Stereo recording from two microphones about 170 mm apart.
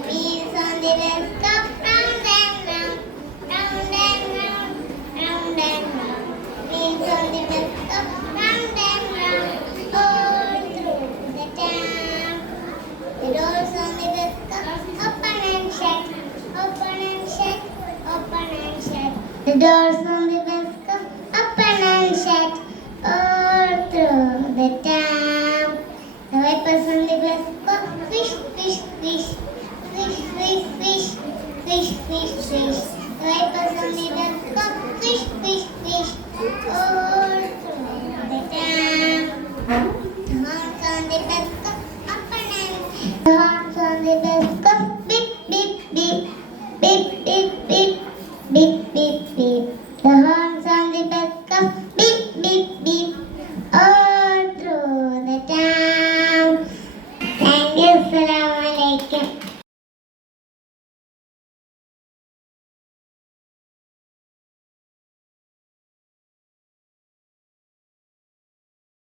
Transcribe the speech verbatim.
Wheels on the bus go round and round, round and round, round and round. Wheels on the bus go round and round, all through the town. The doors on the bus go open and shut, open and shut, open and shut. The doors on the bus go open and shut, all through the town. The wipers on the bus go fish, fish, fish, fish, fish, fish, fish, fish, fish. The wipers on the bus go fish, fish, fish, all through the town. The horns on the bus go up and down. The horns on the bus go beep, beep, beep, beep, beep, beep, beep, beep, beep. The horns on the bus go beep, beep, beep, all through the town. Thank you. Assalamu alaikum.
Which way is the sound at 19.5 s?
55° right (ahead or behind).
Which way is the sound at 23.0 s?
55° right (ahead or behind).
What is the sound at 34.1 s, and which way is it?
Child singing, 55° right (ahead or behind).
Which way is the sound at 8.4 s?
60° right (ahead or behind).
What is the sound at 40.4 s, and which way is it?
Child singing, 60° right (ahead or behind).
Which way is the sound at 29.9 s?
55° right (ahead or behind).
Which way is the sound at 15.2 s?
60° right (ahead or behind).